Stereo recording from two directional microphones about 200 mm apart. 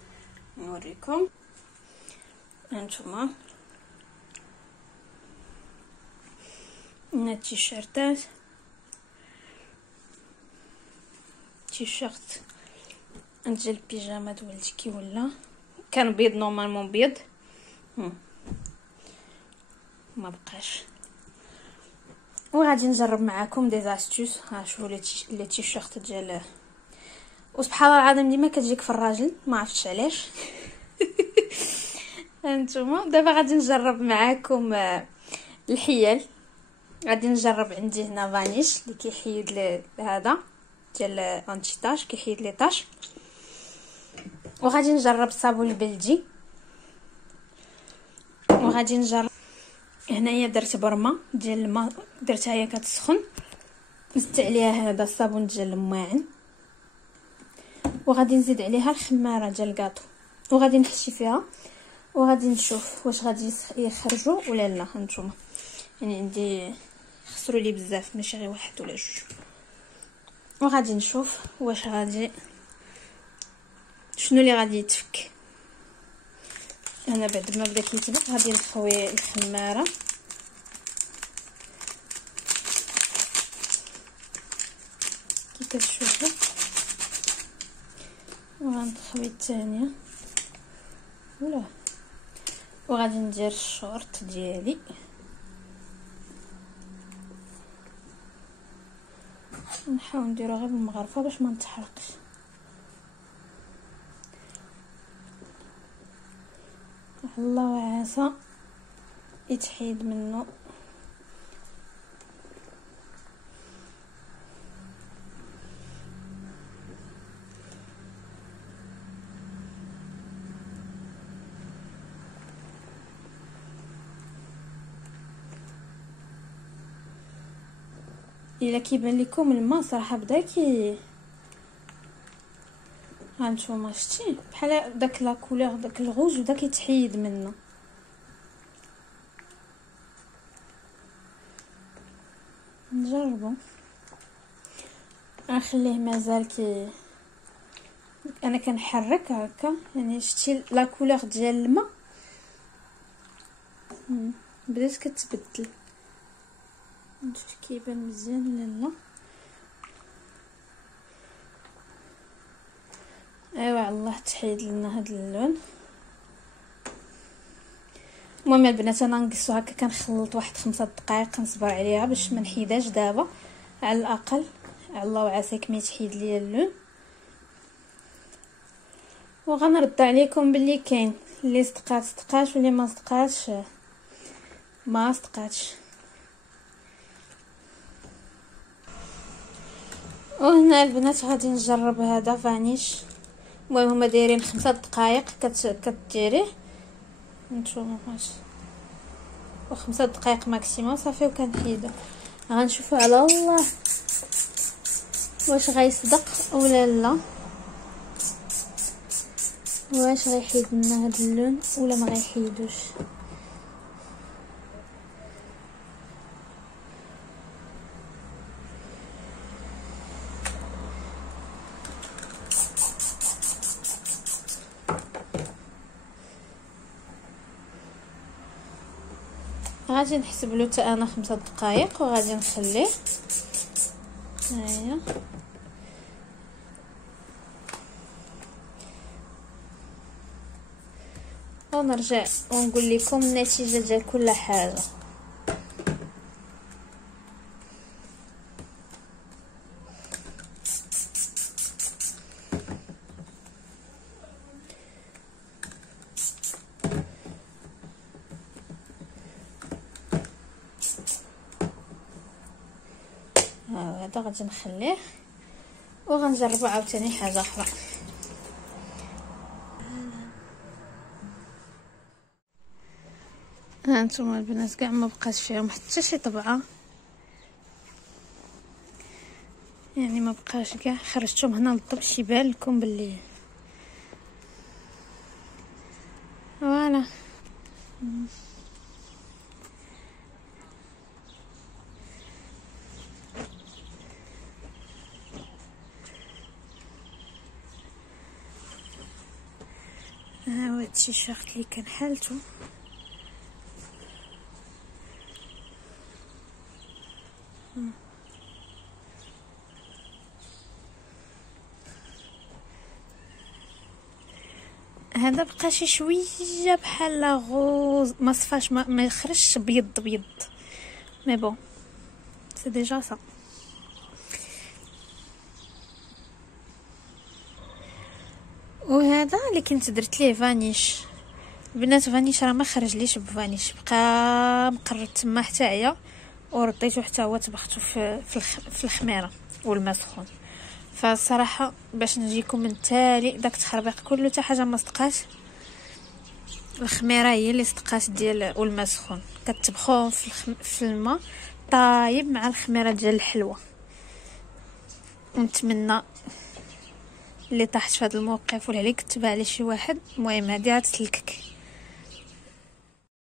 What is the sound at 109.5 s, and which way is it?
Speech, 5° right (ahead or behind).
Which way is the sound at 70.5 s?
Centre (ahead or behind).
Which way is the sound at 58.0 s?
5° left (ahead or behind).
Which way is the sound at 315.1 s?
15° right (ahead or behind).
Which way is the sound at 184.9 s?
Centre (ahead or behind).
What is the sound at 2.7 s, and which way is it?
Speech, centre (ahead or behind).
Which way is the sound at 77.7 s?
20° left (ahead or behind).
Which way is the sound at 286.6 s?
Centre (ahead or behind).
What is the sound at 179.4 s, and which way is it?
Speech, 5° right (ahead or behind).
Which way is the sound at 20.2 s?
Centre (ahead or behind).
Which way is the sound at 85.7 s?
Centre (ahead or behind).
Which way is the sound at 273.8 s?
15° right (ahead or behind).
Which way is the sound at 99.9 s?
5° right (ahead or behind).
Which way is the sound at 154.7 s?
5° right (ahead or behind).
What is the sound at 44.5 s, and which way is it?
A woman's voice, centre (ahead or behind).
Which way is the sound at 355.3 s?
Centre (ahead or behind).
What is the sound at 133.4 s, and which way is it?
A woman's voice, 5° right (ahead or behind).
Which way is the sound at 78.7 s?
10° right (ahead or behind).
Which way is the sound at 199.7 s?
Centre (ahead or behind).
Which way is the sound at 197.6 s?
Centre (ahead or behind).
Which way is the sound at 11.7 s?
Centre (ahead or behind).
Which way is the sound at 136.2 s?
5° right (ahead or behind).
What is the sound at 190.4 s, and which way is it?
A woman's voice, centre (ahead or behind).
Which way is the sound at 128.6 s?
5° right (ahead or behind).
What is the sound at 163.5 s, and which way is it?
Speech, 5° right (ahead or behind).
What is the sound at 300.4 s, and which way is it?
Speech, 10° right (ahead or behind).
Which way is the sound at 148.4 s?
10° right (ahead or behind).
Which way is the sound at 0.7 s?
10° left (ahead or behind).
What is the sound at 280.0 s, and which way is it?
Speech, 5° right (ahead or behind).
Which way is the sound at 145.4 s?
5° right (ahead or behind).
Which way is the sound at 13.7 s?
5° right (ahead or behind).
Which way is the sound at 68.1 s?
Centre (ahead or behind).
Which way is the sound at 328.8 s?
15° right (ahead or behind).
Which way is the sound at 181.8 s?
5° right (ahead or behind).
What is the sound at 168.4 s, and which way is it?
Speech, 5° right (ahead or behind).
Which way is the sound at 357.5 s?
10° right (ahead or behind).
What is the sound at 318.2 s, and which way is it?
Speech, centre (ahead or behind).